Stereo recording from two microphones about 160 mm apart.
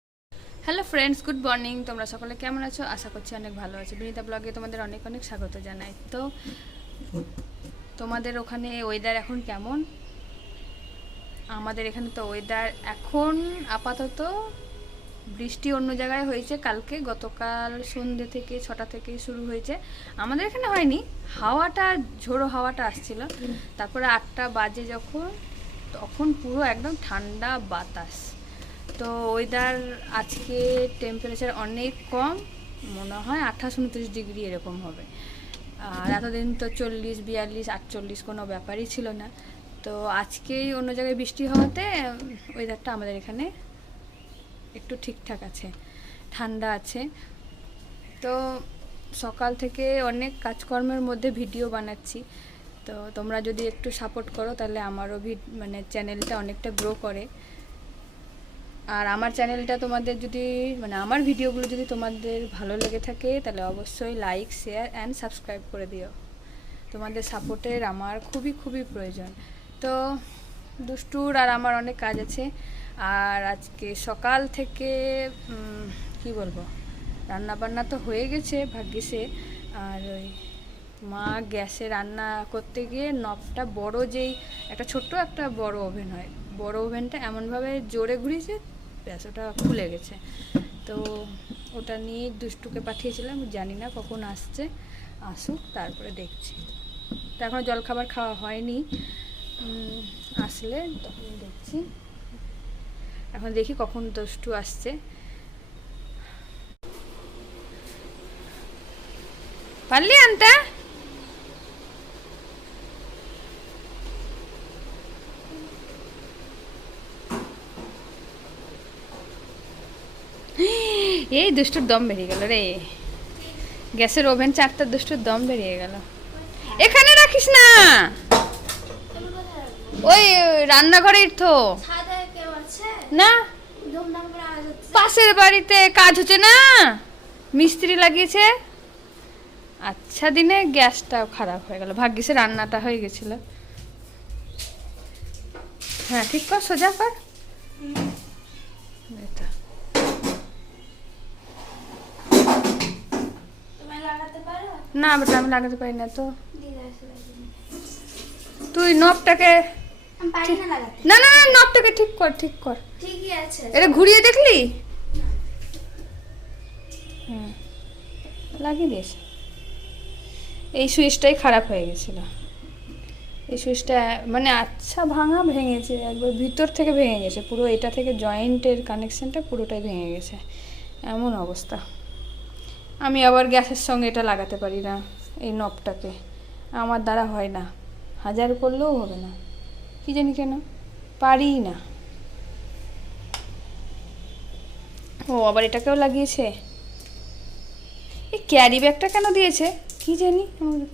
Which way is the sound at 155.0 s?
10° left (ahead or behind).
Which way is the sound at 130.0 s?
5° right (ahead or behind).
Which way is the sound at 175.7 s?
40° left (ahead or behind).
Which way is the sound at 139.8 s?
10° left (ahead or behind).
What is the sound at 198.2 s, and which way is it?
A woman's voice, 10° left (ahead or behind).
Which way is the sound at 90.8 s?
5° left (ahead or behind).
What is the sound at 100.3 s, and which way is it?
Speech, 15° left (ahead or behind).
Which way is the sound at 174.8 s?
35° left (ahead or behind).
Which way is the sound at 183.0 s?
5° left (ahead or behind).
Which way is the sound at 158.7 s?
15° left (ahead or behind).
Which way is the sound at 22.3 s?
5° left (ahead or behind).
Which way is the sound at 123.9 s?
10° left (ahead or behind).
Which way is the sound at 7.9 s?
Centre (ahead or behind).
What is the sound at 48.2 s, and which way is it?
A woman's voice, 5° left (ahead or behind).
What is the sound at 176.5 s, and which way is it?
A woman's voice, 15° left (ahead or behind).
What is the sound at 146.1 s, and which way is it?
A woman's voice, 5° left (ahead or behind).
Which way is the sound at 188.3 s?
20° right (ahead or behind).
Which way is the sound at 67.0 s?
5° left (ahead or behind).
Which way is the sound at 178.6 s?
10° left (ahead or behind).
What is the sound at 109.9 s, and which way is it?
A woman's voice, 10° left (ahead or behind).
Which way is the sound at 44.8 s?
10° left (ahead or behind).